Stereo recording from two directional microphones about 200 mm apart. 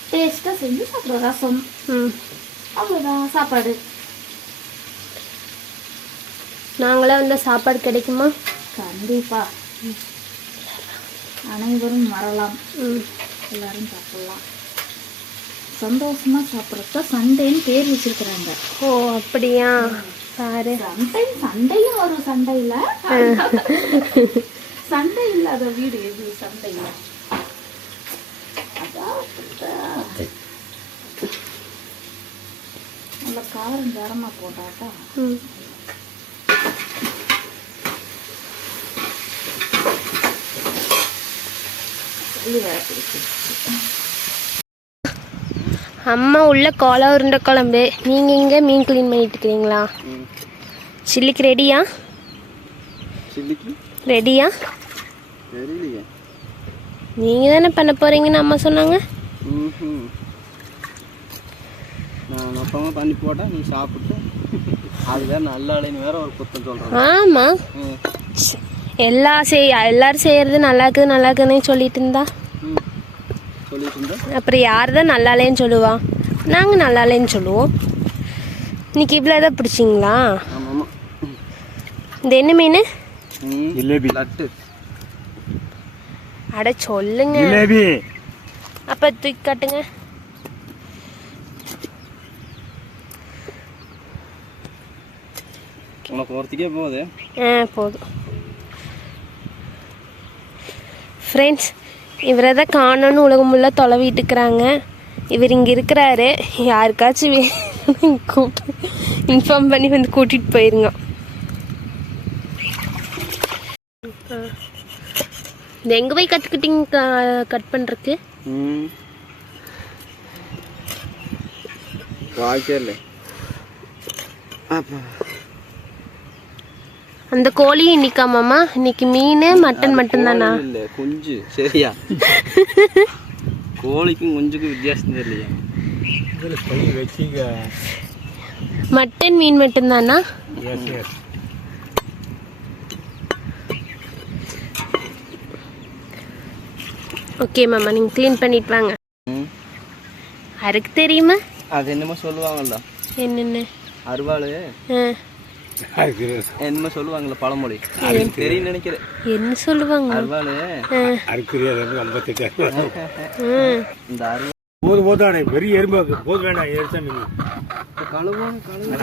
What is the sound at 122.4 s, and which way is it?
A woman's voice, 10° right (ahead or behind).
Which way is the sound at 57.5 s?
10° right (ahead or behind).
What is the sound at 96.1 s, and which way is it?
Speech, 35° right (ahead or behind).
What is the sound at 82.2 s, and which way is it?
Speech, centre (ahead or behind).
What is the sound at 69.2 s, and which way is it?
Speech, 10° right (ahead or behind).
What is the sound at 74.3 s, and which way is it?
Speech, 10° right (ahead or behind).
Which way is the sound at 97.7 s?
10° left (ahead or behind).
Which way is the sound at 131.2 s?
20° right (ahead or behind).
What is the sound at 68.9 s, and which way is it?
A woman's voice, 25° right (ahead or behind).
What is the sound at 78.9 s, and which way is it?
Speech, 15° right (ahead or behind).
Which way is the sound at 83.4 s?
35° right (ahead or behind).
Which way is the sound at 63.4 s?
30° right (ahead or behind).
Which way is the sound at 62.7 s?
30° right (ahead or behind).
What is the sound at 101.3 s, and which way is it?
Speech, centre (ahead or behind).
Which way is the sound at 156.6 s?
15° right (ahead or behind).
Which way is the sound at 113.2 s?
35° right (ahead or behind).